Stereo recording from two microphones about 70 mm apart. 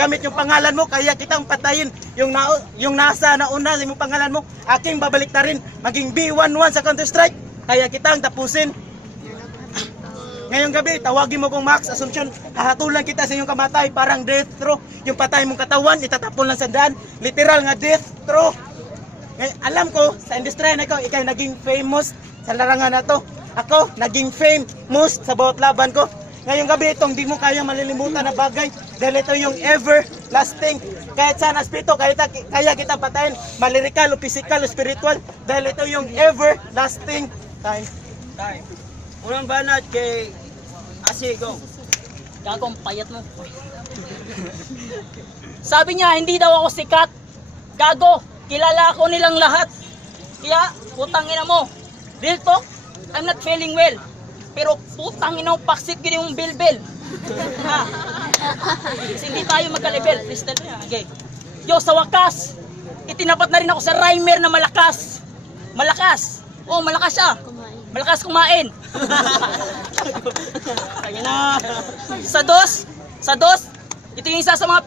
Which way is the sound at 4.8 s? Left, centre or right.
Right.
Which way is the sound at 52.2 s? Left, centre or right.
Centre.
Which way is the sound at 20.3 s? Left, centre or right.
Right.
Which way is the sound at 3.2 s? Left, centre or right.
Right.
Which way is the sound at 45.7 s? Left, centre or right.
Right.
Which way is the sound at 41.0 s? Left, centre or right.
Right.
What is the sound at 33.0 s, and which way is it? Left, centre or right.
A man's voice, right.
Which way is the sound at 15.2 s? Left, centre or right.
Right.